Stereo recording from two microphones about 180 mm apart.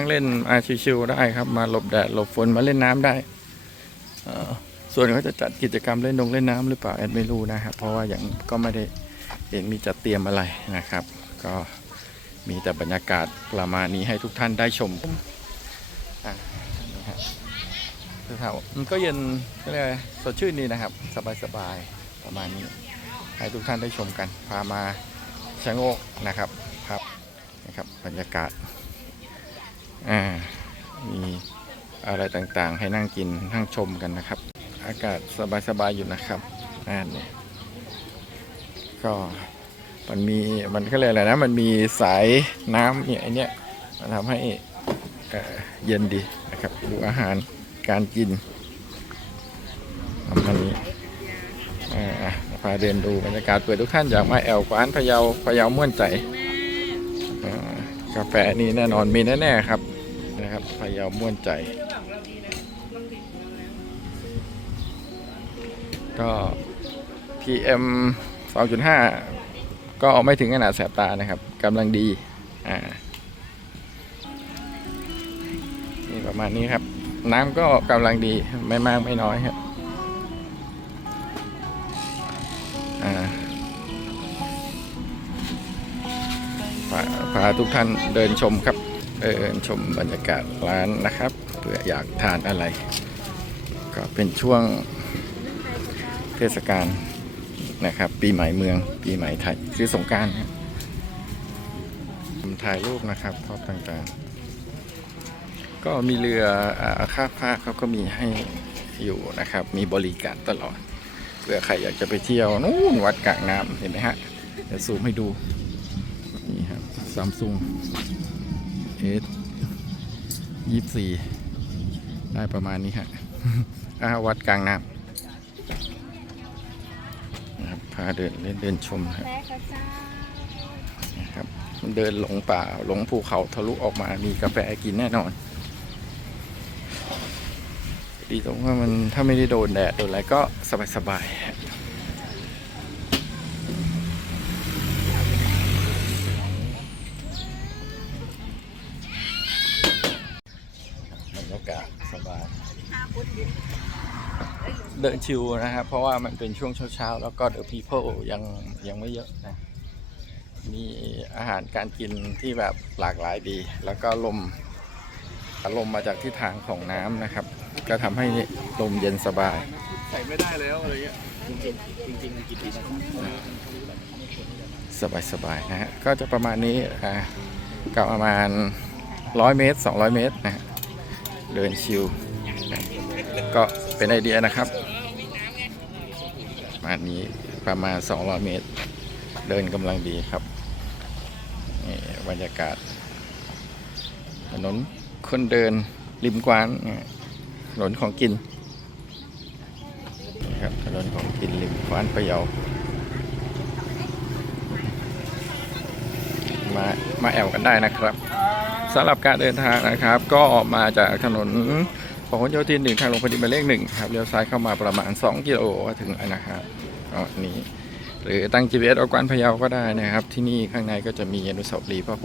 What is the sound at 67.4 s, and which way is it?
Speech, 15° right (ahead or behind).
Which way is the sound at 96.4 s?
10° right (ahead or behind).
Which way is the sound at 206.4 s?
5° right (ahead or behind).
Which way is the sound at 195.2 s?
5° right (ahead or behind).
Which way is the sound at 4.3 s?
5° left (ahead or behind).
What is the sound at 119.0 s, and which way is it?
Speech, centre (ahead or behind).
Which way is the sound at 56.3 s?
75° right (ahead or behind).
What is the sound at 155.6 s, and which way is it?
Speech, 5° left (ahead or behind).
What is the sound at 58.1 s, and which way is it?
Speech, centre (ahead or behind).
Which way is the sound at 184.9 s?
45° right (ahead or behind).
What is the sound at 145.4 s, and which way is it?
Mechanisms, 75° right (ahead or behind).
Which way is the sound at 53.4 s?
Centre (ahead or behind).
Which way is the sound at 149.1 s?
30° left (ahead or behind).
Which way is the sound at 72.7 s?
10° right (ahead or behind).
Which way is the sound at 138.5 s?
5° left (ahead or behind).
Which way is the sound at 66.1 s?
5° right (ahead or behind).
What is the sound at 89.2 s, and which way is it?
Speech, 10° right (ahead or behind).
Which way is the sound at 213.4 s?
5° right (ahead or behind).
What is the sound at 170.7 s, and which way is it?
Speech, 80° right.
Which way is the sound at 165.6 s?
Centre (ahead or behind).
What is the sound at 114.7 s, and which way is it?
Speech, centre (ahead or behind).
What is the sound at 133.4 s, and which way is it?
Speech, centre (ahead or behind).